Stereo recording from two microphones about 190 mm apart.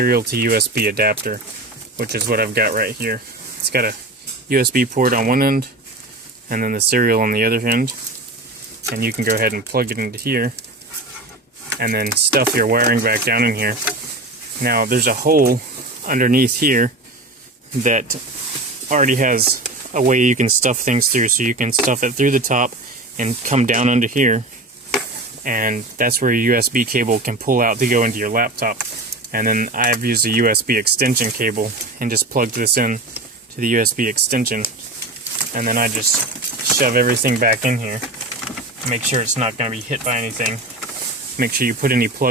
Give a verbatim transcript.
serial to U S B adapter, which is what I've got right here. It's got a U S B port on one end and then the serial on the other end, and you can go ahead and plug it into here and then stuff your wiring back down in here. Now there's a hole underneath here that already has a way you can stuff things through, so you can stuff it through the top and come down under here, and that's where your U S B cable can pull out to go into your laptop. And then I've used a U S B extension cable and just plugged this in to the U S B extension, and then I just shove everything back in here, make sure it's not going to be hit by anything, make sure you put any plug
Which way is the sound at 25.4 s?
45° right (ahead or behind).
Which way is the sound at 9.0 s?
55° right (ahead or behind).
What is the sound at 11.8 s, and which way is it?
Speech, 55° right (ahead or behind).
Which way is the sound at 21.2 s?
45° right (ahead or behind).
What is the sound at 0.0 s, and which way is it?
Speech, 55° right (ahead or behind).